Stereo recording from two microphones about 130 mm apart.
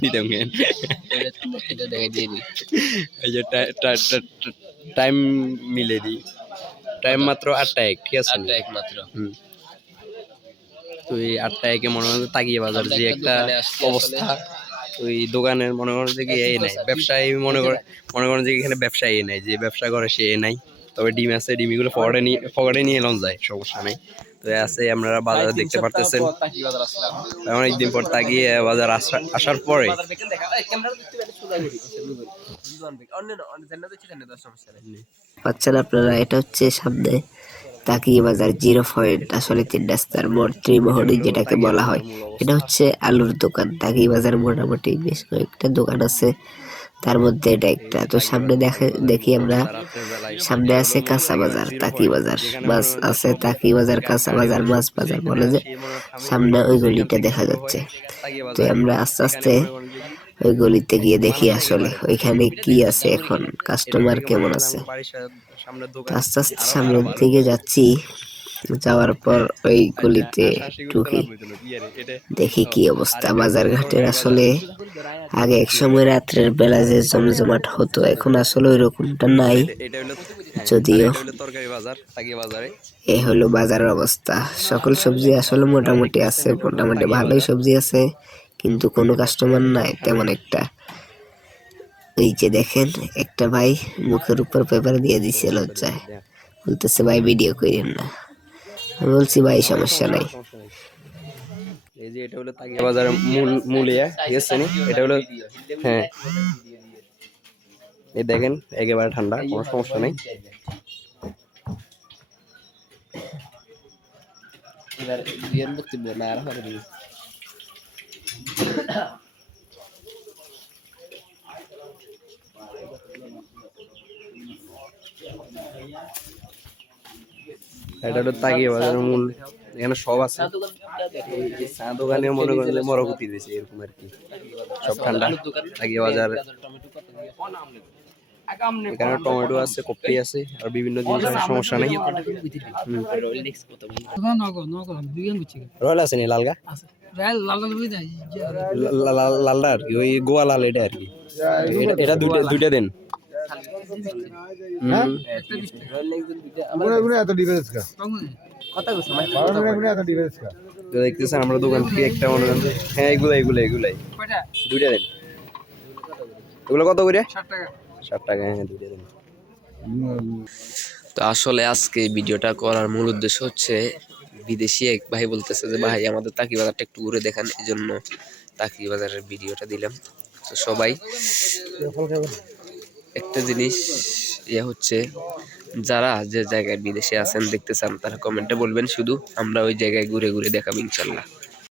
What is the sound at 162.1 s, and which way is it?
Speech, 15° left (ahead or behind).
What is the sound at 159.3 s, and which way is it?
Speech, 35° right (ahead or behind).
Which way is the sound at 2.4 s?
5° left (ahead or behind).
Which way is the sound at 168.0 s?
30° left (ahead or behind).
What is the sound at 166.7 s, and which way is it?
Speech, 30° left (ahead or behind).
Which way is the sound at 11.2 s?
15° left (ahead or behind).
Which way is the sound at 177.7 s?
15° right (ahead or behind).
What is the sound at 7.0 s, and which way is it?
Speech, 15° left (ahead or behind).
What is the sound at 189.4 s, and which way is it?
Speech, 5° right (ahead or behind).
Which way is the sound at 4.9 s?
20° left (ahead or behind).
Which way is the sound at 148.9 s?
65° left (ahead or behind).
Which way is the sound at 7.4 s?
Centre (ahead or behind).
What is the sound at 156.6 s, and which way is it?
Speech, 30° right (ahead or behind).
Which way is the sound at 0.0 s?
10° left (ahead or behind).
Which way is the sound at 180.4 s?
25° left (ahead or behind).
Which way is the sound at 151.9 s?
40° left (ahead or behind).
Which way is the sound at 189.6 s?
10° left (ahead or behind).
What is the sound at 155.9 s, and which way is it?
A man's voice, 45° right (ahead or behind).